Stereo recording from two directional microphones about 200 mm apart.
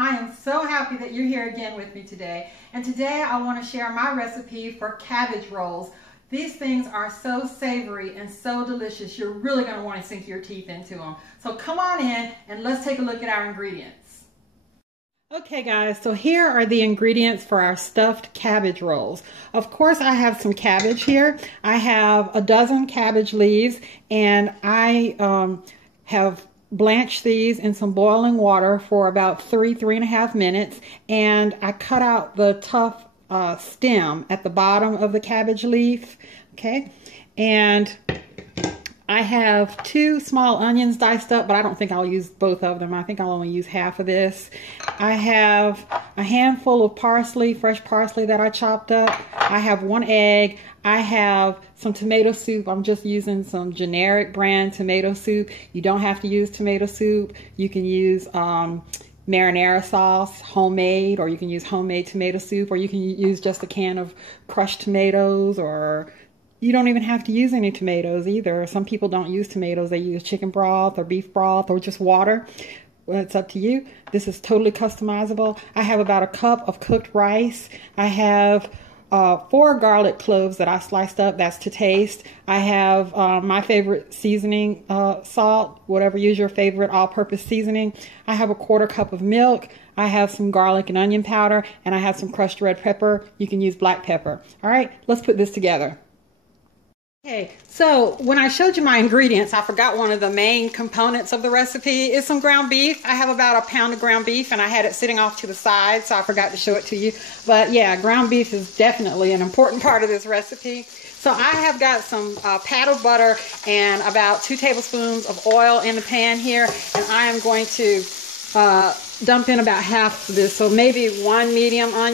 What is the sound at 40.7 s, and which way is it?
Speech, 35° right (ahead or behind).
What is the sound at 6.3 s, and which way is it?
A woman's voice, 5° right (ahead or behind).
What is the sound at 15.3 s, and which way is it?
A woman's voice, 35° right (ahead or behind).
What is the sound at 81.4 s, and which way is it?
Speech, 35° right (ahead or behind).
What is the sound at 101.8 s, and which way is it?
Speech, 45° left (ahead or behind).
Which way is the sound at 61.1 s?
35° right (ahead or behind).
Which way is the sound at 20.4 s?
40° right (ahead or behind).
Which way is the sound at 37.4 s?
40° right (ahead or behind).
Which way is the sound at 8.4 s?
10° right (ahead or behind).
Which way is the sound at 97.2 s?
45° left (ahead or behind).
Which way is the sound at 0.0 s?
5° right (ahead or behind).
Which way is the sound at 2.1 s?
10° right (ahead or behind).